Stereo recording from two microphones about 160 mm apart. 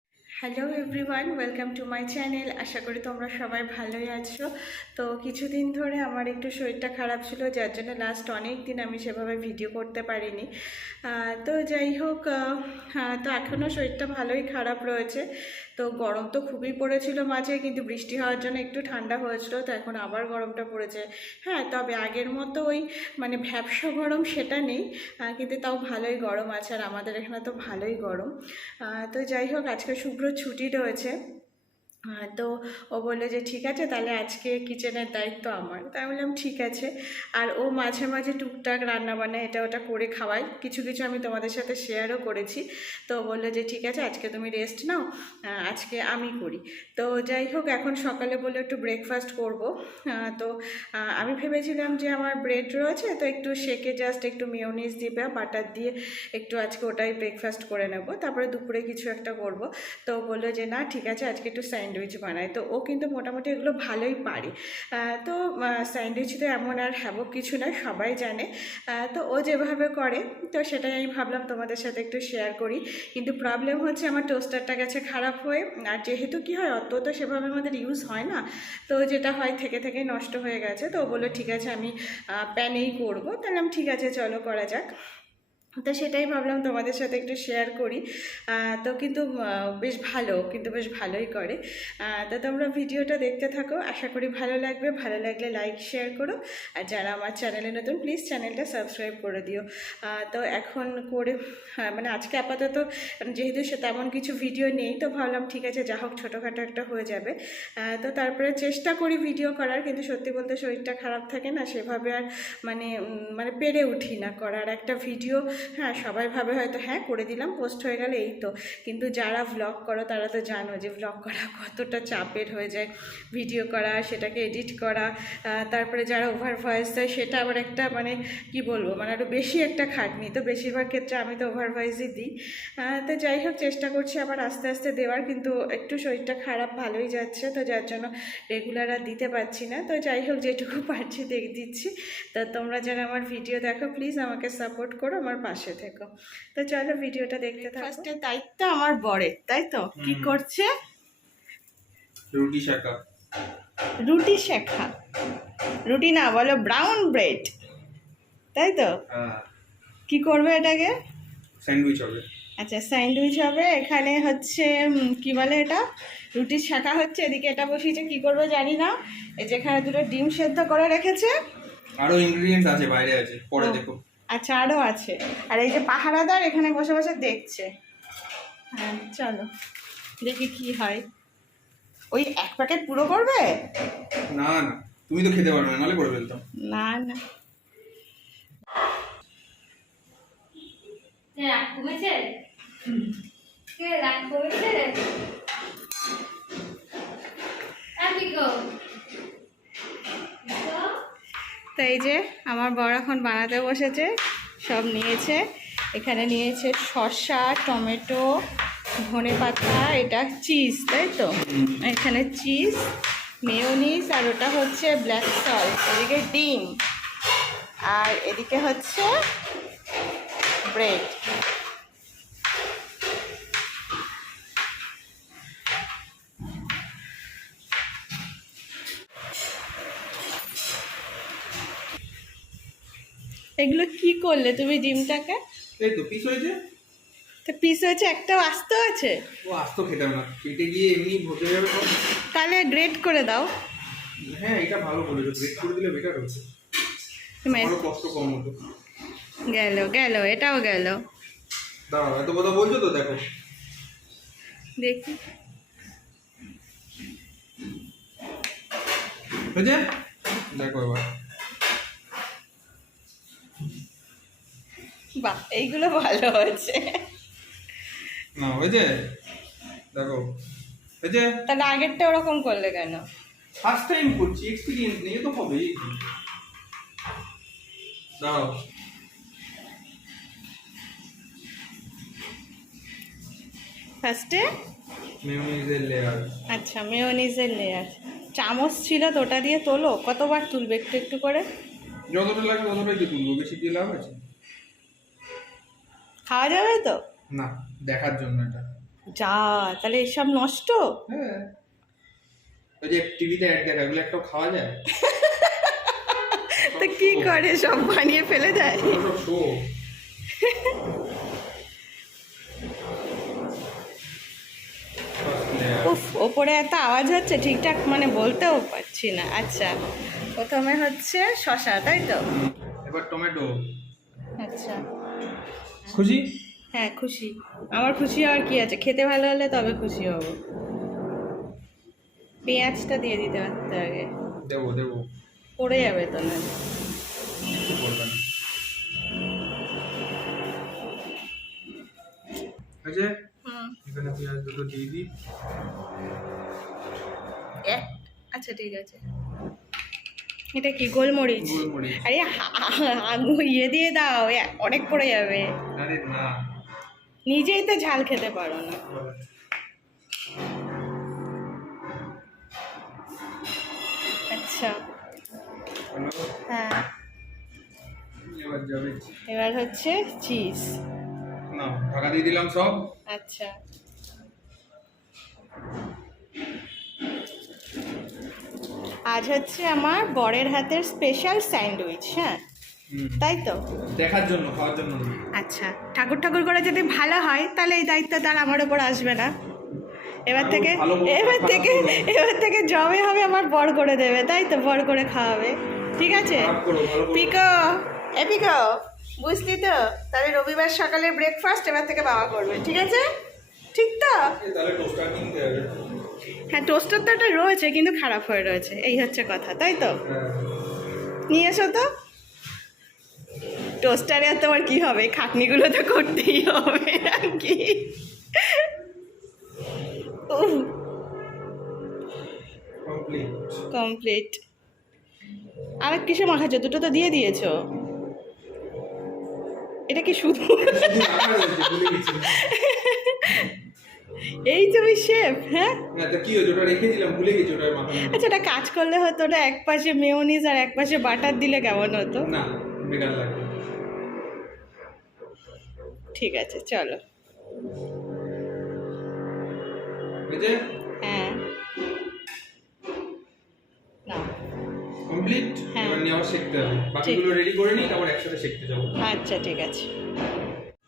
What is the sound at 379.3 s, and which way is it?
A woman's voice, 15° right (ahead or behind).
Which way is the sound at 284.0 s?
15° right (ahead or behind).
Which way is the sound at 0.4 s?
10° right (ahead or behind).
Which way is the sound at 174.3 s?
10° right (ahead or behind).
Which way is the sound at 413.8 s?
15° right (ahead or behind).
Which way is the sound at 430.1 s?
10° right (ahead or behind).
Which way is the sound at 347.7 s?
25° right (ahead or behind).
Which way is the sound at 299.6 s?
15° right (ahead or behind).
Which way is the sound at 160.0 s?
Centre (ahead or behind).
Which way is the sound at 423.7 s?
10° right (ahead or behind).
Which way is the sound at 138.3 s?
5° right (ahead or behind).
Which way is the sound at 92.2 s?
Centre (ahead or behind).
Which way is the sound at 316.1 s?
5° left (ahead or behind).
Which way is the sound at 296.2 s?
10° right (ahead or behind).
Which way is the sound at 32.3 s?
5° right (ahead or behind).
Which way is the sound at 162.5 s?
Centre (ahead or behind).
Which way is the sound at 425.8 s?
5° right (ahead or behind).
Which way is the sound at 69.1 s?
Centre (ahead or behind).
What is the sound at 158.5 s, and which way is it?
A woman's voice, centre (ahead or behind).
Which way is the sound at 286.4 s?
10° right (ahead or behind).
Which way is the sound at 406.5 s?
10° right (ahead or behind).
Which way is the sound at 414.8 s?
20° right (ahead or behind).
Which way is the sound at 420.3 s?
10° right (ahead or behind).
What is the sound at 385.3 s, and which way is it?
A woman's voice, 10° right (ahead or behind).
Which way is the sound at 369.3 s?
10° right (ahead or behind).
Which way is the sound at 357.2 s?
5° right (ahead or behind).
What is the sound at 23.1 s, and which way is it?
A woman's voice, 5° right (ahead or behind).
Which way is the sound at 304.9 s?
20° right (ahead or behind).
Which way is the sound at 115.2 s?
5° right (ahead or behind).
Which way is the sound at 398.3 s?
Centre (ahead or behind).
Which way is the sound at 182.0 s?
Centre (ahead or behind).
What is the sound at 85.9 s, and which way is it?
A woman's voice, 5° right (ahead or behind).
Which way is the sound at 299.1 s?
15° right (ahead or behind).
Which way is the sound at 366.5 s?
15° right (ahead or behind).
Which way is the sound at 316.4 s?
10° right (ahead or behind).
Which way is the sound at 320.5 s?
15° right (ahead or behind).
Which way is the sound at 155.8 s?
Centre (ahead or behind).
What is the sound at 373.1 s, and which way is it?
A woman's voice, 10° right (ahead or behind).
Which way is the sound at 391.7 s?
10° right (ahead or behind).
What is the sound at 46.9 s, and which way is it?
A woman's voice, 5° right (ahead or behind).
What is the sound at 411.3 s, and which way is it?
A woman's voice, 15° right (ahead or behind).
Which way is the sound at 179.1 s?
Centre (ahead or behind).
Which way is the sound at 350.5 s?
10° right (ahead or behind).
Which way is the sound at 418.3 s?
5° right (ahead or behind).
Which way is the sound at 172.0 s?
60° right (ahead or behind).